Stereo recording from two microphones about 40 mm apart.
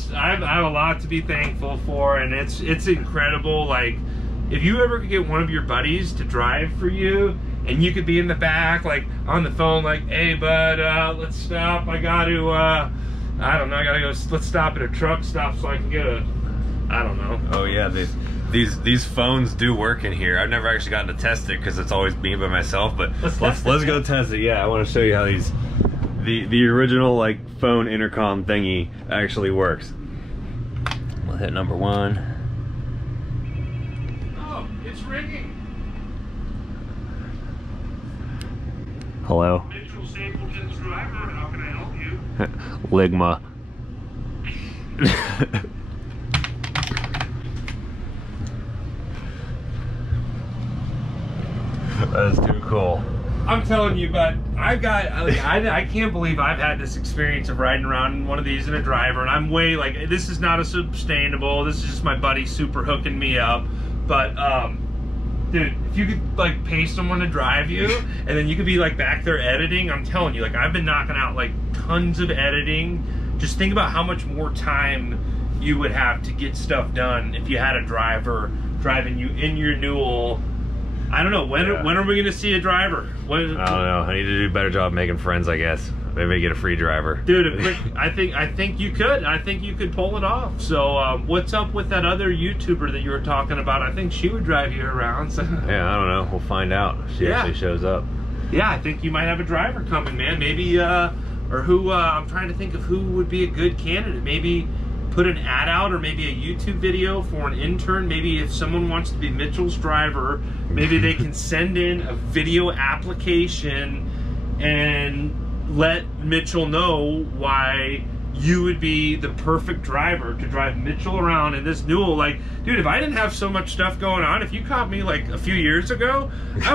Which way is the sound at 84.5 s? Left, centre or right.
Centre.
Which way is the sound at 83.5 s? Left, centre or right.
Centre.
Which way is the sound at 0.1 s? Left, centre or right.
Centre.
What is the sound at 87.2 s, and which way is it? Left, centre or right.
Speech, centre.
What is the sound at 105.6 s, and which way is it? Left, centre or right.
Speech, centre.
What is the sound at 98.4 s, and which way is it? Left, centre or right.
Speech, centre.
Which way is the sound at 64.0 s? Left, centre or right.
Centre.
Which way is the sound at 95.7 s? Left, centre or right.
Centre.